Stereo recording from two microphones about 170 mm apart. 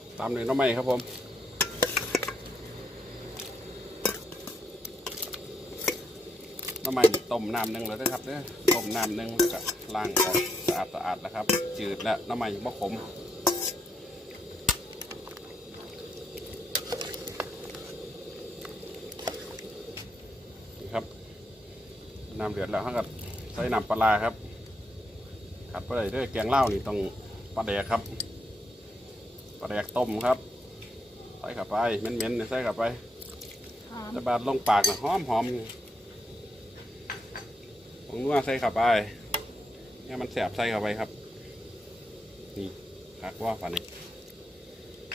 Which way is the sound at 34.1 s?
Centre (ahead or behind).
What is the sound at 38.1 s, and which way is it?
Speech, 5° left (ahead or behind).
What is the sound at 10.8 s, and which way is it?
Speech, centre (ahead or behind).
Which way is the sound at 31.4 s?
5° right (ahead or behind).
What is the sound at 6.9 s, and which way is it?
Speech, centre (ahead or behind).